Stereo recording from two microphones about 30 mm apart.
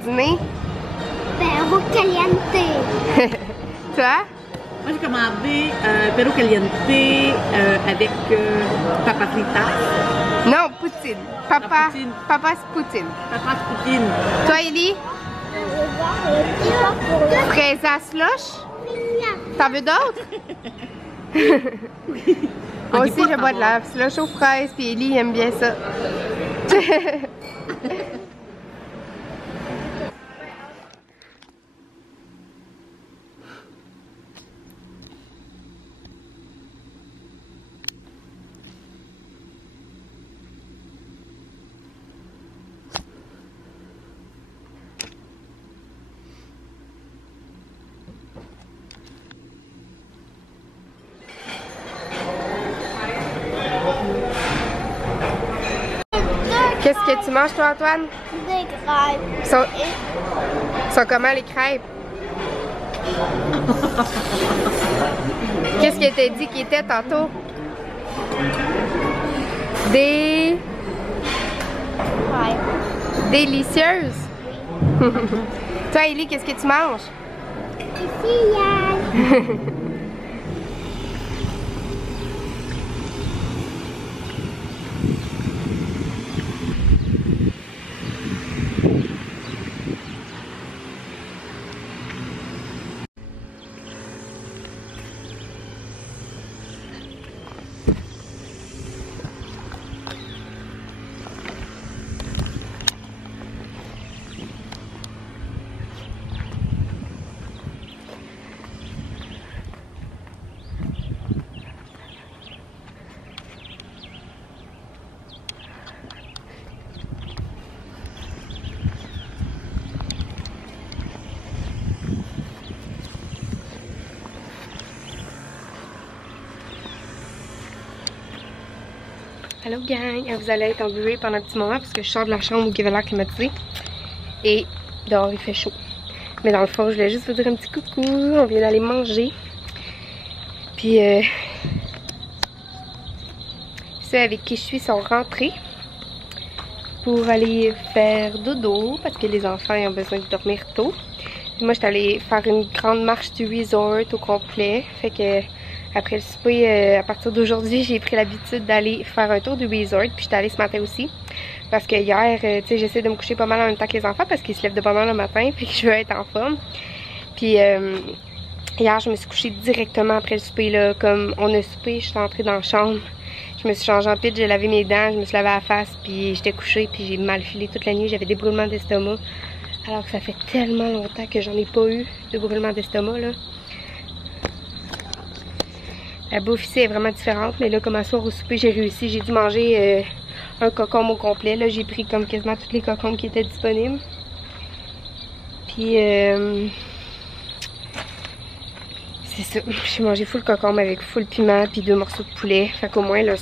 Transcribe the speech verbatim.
Me? Perro caliente. Toi? Moi j'ai commandé euh, perro caliente euh, avec euh, papas fritas. Non, poutine. Papa, poutine. Papa's poutine. Papa's poutine. Toi, Ellie? Fraise à slush? T'en veux d'autres? Moi aussi, je bois de la slush aux fraises, puis Ellie aime bien ça. Qu'est-ce que tu manges, toi, Antoine? Des crêpes. Ils sont, Ils sont comment, les crêpes? Qu'est-ce que t'as dit qu'ils étaient tantôt? Des... Ouais. Délicieuses? Oui. Toi, Ellie, qu'est-ce que tu manges? Des céréales. Allô gang, vous allez être englués pendant un petit moment parce que je sors de la chambre où il y avait l'air climatisé et dehors il fait chaud. Mais dans le fond, je voulais juste vous dire un petit coucou, on vient d'aller manger. Puis euh, ceux avec qui je suis sont rentrés pour aller faire dodo parce que les enfants ont besoin de dormir tôt. Puis moi, j'étais allée faire une grande marche du resort au complet, fait que après le souper, euh, à partir d'aujourd'hui, j'ai pris l'habitude d'aller faire un tour du resort. Puis j'étais allée ce matin aussi. Parce que hier, euh, tu sais, j'essaie de me coucher pas mal en même temps que les enfants parce qu'ils se lèvent de pas mal le matin. Puis que je veux être en forme. Puis euh, hier, je me suis couchée directement après le souper. Là, comme on a soupé, je suis entrée dans la chambre. Je me suis changée en pitch, j'ai lavé mes dents, je me suis lavé la face. Puis j'étais couchée, puis j'ai mal filé toute la nuit. J'avais des brûlements d'estomac. Alors que ça fait tellement longtemps que j'en ai pas eu de brûlements d'estomac, là. La bouffe ici est vraiment différente, mais là, comme à soir au souper, j'ai réussi. J'ai dû manger euh, un cocombe au complet. Là, j'ai pris comme quasiment toutes les cocombes qui étaient disponibles. Puis, euh, c'est ça. J'ai mangé full cocombe avec full piment, puis deux morceaux de poulet. Fait qu'au moins, là,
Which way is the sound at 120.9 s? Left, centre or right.
Right.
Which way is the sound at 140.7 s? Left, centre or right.
Centre.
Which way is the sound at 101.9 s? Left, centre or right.
Right.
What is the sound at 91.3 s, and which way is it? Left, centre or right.
Vehicle, centre.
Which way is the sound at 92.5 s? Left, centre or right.
Right.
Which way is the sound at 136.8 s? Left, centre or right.
Centre.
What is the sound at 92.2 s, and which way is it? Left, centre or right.
Vehicle, centre.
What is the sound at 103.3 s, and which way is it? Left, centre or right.
Boat, right.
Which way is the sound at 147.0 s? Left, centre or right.
Centre.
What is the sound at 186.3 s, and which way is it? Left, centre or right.
Speech, centre.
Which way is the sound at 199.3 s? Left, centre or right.
Centre.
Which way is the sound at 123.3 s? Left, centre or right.
Right.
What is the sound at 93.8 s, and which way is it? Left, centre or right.
Vehicle, right.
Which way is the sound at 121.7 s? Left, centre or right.
Right.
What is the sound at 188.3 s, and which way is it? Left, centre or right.
Speech, centre.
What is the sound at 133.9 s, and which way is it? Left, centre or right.
Cricket, centre.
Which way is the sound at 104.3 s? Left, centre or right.
Right.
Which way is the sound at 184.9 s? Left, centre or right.
Right.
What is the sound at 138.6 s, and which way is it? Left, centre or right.
Speech, centre.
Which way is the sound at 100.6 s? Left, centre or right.
Right.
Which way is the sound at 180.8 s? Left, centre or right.
Centre.